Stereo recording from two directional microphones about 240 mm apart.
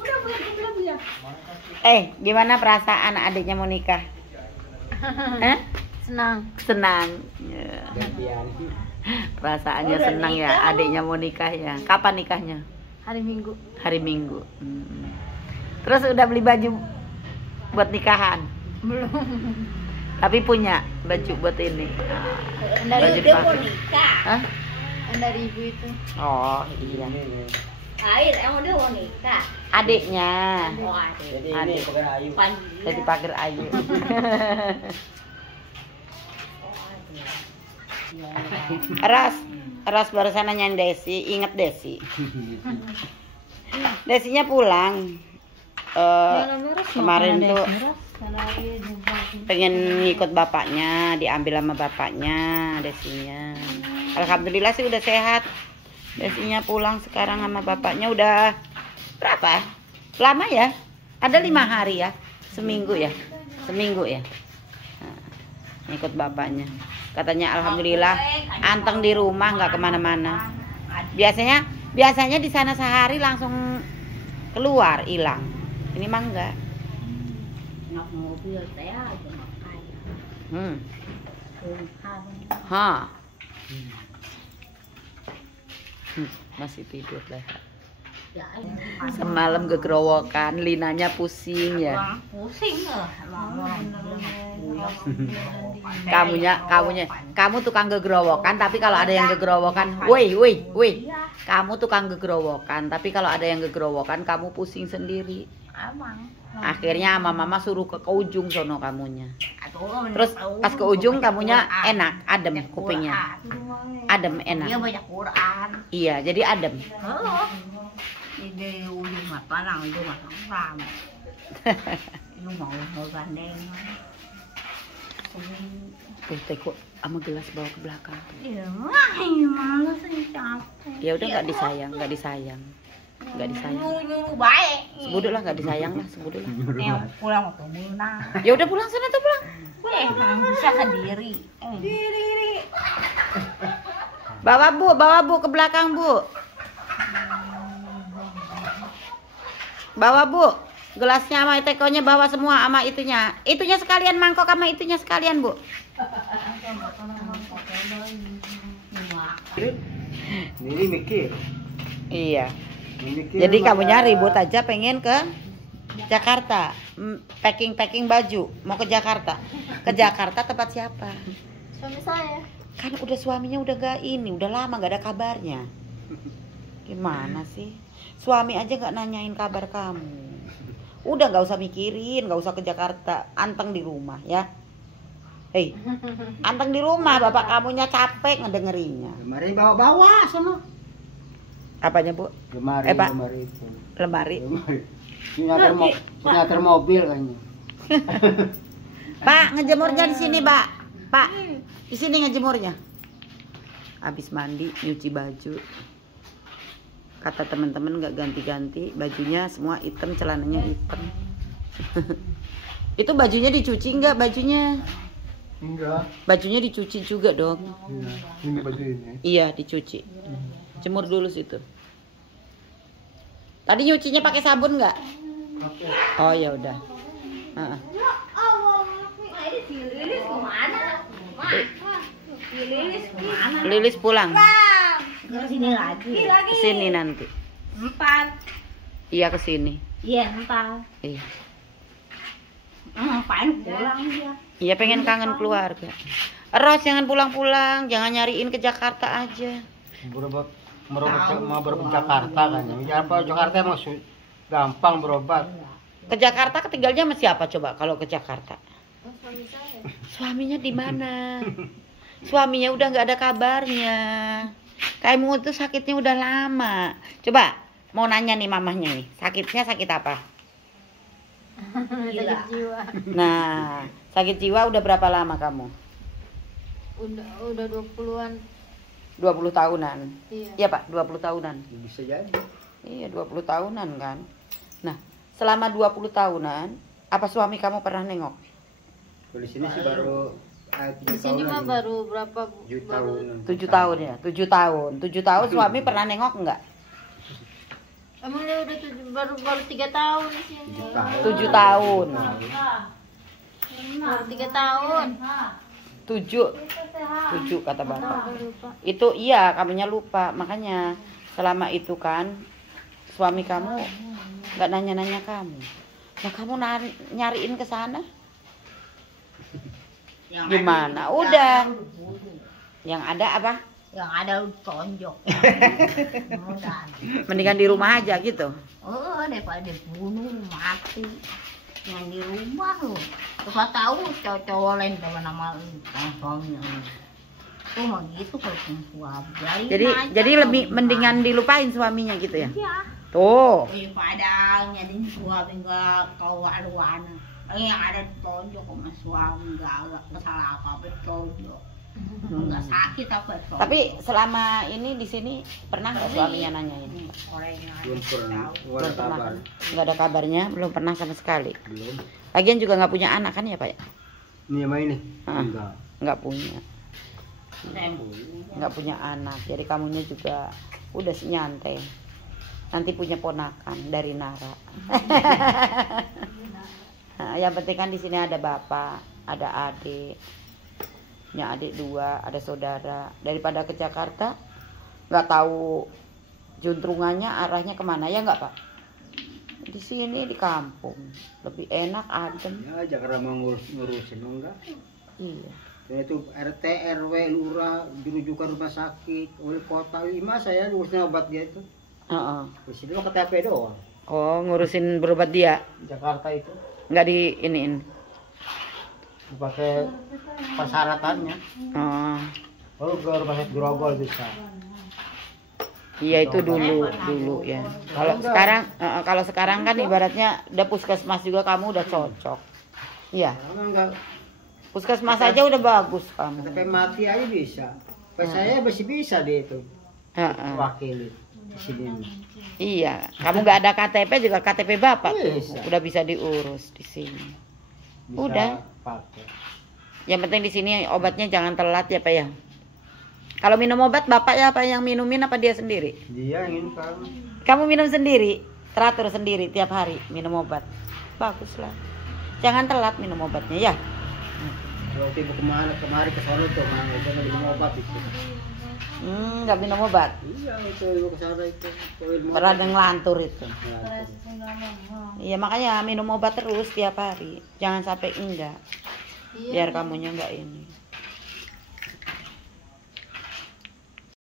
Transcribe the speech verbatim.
Eh, gimana perasaan adiknya mau nikah? Hah? Senang. Senang. Ya. Perasaannya oh, senang nikah, ya, adiknya mau nikah ya. Kapan nikahnya? Hari Minggu. Hari Minggu. Hmm. Terus udah beli baju buat nikahan? Belum. Tapi punya baju buat ini. Dari baju dia mau nikah. Hah? Dari ibu itu. Oh iya. Air, emang dia mau nikah. Adiknya. Oh, adik. Jadi adik. Ini pagar Ayu. Jadi pagar Ayu. Ras, Ras barusan nanyain Desi, inget Desi. Desinya pulang. Uh, kemarin tuh pengen ngikut bapaknya, diambil sama bapaknya Desinya. Alhamdulillah sih udah sehat. Desinya pulang sekarang sama bapaknya udah berapa? Lama ya? Ada lima hari ya? Seminggu ya? Seminggu ya? Nah, ngikut bapaknya. Katanya alhamdulillah anteng di rumah, nggak kemana-mana. Biasanya biasanya di sana sehari langsung keluar hilang. Ini mah enggak. Ngọc mobil teh aja makanya. Hmm. Ha. Hmm, masih tidur lah. Semalam kegerowokan, Linanya pusing ya. Pusing lah. Kamunya, kamunya, kamu tukang gegerowokan, tapi kalau ada yang gegerowokan, woi, woi, woi, kamu tukang gegerowokan, tapi kalau ada yang gegerowokan, kamu pusing sendiri. Akhirnya sama mama suruh ke, ke ujung sono kamunya. Terus pas ke ujung kamunya enak, adem kupingnya, adem enak. Iya banyak Quran. Iya, jadi adem. Di ujung apa nang itu masang ram. Lu mau mau gandeng. Tuh teko sama gelas bawa ke belakang. Iya, malas sih capek. Ya udah nggak disayang, nggak disayang. Nggak disayang. Nyuruh baik. Sebudut lah nggak disayang lah, sebudut lah. Eh, pulang waktu pulang. Ya udah pulang sana tuh pulang. Boleh, bisa sendiri. Sendiri. Bawa Bu, bawa Bu ke belakang Bu. Bawa Bu, gelasnya sama tekonya bawa semua sama itunya. Itunya sekalian mangkok sama itunya sekalian Bu. Ini mikir. Iya. Jadi kamunya ribut aja pengen ke Jakarta, packing-packing baju, mau ke Jakarta. Ke Jakarta tempat siapa? Suami saya. Kan udah suaminya udah gak ini, udah lama gak ada kabarnya. Gimana sih? Suami aja gak nanyain kabar kamu. Udah gak usah mikirin, gak usah ke Jakarta, anteng di rumah ya. Hei, anteng di rumah, bapak kamunya capek ngedengerinya. Kemarin bawa-bawa sama. Apanya Bu? Lemari, eh, Pak? Lemari itu. Lemari? Lemari. Punya mo punya termobil kayaknya. Pak, ngejemurnya di sini, Pak. Pak, di sini ngejemurnya. Habis mandi, nyuci baju. Kata teman-teman nggak ganti-ganti, bajunya semua hitam, celananya hitam. Itu bajunya dicuci nggak bajunya? Enggak. Bajunya dicuci juga dong. Iya, ini baju ini. Iya, dicuci. Jemur dulu situ. Tadi nyucinya pakai sabun nggak? Oh ya udah. Uh-uh. Lilis pulang. Kesini lagi. Kesini nanti. Empat. Iya kesini. Iya empat. Iya. Ngapain pulang dia? Iya pengen kangen keluarga. Ros jangan pulang-pulang, jangan nyariin ke Jakarta aja. Berobat, berobat mau berobat Jakarta kan? Ya apa Jakarta emang gampang berobat. Ke Jakarta ketinggalnya sama siapa coba kalau ke Jakarta? Oh, suami saya. Suaminya di mana? Suaminya udah nggak ada kabarnya. Kamu tuh sakitnya udah lama. Coba mau nanya nih mamahnya nih, sakitnya sakit apa? Sakit jiwa. Nah, sakit jiwa udah berapa lama kamu? Udah udah dua puluhan. dua puluh tahunan. Iya. Iya, Pak, dua puluh tahunan. Bisa jadi. Iya, dua puluh tahunan kan. Nah, selama dua puluh tahunan, apa suami kamu pernah nengok? Di sini sih baru di sini mah baru berapa? tujuh tahun ya, tujuh tahun. tujuh tahun suami pernah nengok enggak? Emang dia udah tujuh, baru baru tiga tahun di sini. tujuh tahun. Baru tiga tahun. tujuh. tujuh kata Bapak. Itu iya, kamunya lupa. Makanya selama itu kan suami kamu nggak nanya-nanya kamu. Nah, kamu nyariin ke sana? Gimana? Udah. Yang ada apa? Yang ada tonjok. Mendingan di rumah aja gitu. Oh, daripada dibunuh mati. Yang di rumah loh. Coba tahu cowok-cowok lain nama-nama suaminya. Tuh mah gitu kalau perempuan. Jadi jadi lebih mendingan dilupain suaminya gitu ya? Iya. Tuh. Daripada nyadiin suami enggak kawan-kawan. Yang ada tonjok sama suami galak, masalah apa-apa tonjok. Enggak sakit apa tonjok. Tapi selama ini di sini pernah nggak suaminya nanyain? Belum pernah. Belum pernah. Nggak ada kabarnya, belum pernah sama sekali. Belum. Lagian juga nggak punya anak kan ya Pak? Ini sama ini? Enggak. Nggak punya. Nggak punya anak. Jadi kamunya juga udah nyantai. Nanti punya ponakan dari Nara. Nah, yang penting kan di sini ada bapak, ada adik, punya adik dua, ada saudara. Daripada ke Jakarta, nggak tahu juntrungannya arahnya kemana ya nggak Pak? Di sini di kampung lebih enak adem. Ya Jakarta mau ngurus ngurusin enggak? Iya. Dan itu R T R W lurah dirujukan rumah sakit oleh kota lima saya ngurusin obat dia itu. Uh -uh. Di sini mah K T P doang. Oh ngurusin berobat dia? Jakarta itu. Nggak di iniin pakai persyaratannya. Oh. Kalau ke rumah sakit Grogol bisa. Iya itu dulu dulu ya. Kalau sekarang uh, kalau sekarang kan ibaratnya udah puskesmas juga kamu udah cocok. Iya. Puskesmas aja udah bagus kamu. Sampai mati aja bisa. Pas saya masih bisa deh itu. Heeh. Wakil di sini. Iya, kamu nggak ada K T P juga K T P Bapak tuh udah bisa diurus di sini. Bisa udah. Pakai. Yang penting di sini obatnya jangan telat ya Pak ya. Kalau minum obat Bapak ya apa yang minumin apa dia sendiri? Dia yang minum. Kamu minum sendiri, teratur sendiri tiap hari minum obat. Bagus lah. Jangan telat minum obatnya ya. Waktu ibu kemana kemari ke sana tuh mang udah minum obat itu. Hmm, nggak minum obat? Iya, itu ibu kesana itu. Pernah ngelantur itu. Iya, makanya minum obat terus tiap hari. Jangan sampai enggak. Biar kamunya enggak ini.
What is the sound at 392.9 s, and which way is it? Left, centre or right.
Speech, right.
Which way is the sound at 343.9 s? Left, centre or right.
Right.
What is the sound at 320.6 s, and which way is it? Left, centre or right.
Speech, centre.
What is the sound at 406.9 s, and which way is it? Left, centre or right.
A woman's voice, centre.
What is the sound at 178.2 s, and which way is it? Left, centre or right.
Speech, centre.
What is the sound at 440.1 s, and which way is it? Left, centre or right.
A woman's voice, centre.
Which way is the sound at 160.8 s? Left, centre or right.
Centre.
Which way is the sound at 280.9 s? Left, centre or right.
Centre.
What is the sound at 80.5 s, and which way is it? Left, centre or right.
A woman's voice, centre.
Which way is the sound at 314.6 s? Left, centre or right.
Centre.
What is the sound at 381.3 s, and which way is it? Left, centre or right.
Speech, centre.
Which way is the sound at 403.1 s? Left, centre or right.
Right.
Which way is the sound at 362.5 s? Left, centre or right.
Centre.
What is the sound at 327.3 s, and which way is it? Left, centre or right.
Speech, centre.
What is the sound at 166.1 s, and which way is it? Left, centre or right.
A woman's voice, centre.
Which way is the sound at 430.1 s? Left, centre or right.
Centre.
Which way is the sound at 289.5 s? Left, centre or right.
Right.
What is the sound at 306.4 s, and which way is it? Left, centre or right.
A woman's voice, centre.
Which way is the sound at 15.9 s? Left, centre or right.
Centre.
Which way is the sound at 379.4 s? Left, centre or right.
Centre.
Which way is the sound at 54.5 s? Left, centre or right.
Centre.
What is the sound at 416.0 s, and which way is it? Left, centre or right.
A woman's voice, centre.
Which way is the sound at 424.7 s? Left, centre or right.
Centre.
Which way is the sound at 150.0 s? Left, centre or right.
Centre.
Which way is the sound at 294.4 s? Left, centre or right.
Centre.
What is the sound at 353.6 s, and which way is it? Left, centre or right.
Speech, centre.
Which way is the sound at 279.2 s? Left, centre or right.
Centre.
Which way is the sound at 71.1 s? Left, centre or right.
Centre.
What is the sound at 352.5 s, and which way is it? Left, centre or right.
Speech, right.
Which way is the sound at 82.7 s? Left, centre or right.
Centre.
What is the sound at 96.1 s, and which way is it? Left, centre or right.
A woman's voice, centre.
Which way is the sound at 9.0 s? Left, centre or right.
Centre.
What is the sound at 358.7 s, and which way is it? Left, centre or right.
Speech, right.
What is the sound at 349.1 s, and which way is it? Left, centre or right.
Speech, right.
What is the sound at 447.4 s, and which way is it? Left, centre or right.
A woman's voice, centre.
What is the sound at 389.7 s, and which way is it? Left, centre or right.
Speech, centre.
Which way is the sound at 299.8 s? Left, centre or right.
Centre.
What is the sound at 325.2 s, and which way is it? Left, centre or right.
Speech, right.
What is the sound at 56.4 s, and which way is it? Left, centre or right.
Speech, centre.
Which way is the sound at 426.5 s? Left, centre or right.
Right.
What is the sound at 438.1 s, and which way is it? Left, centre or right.
Speech, centre.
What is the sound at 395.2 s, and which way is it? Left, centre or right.
Speech, centre.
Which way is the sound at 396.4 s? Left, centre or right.
Right.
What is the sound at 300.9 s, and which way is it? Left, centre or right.
Speech, right.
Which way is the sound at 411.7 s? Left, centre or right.
Centre.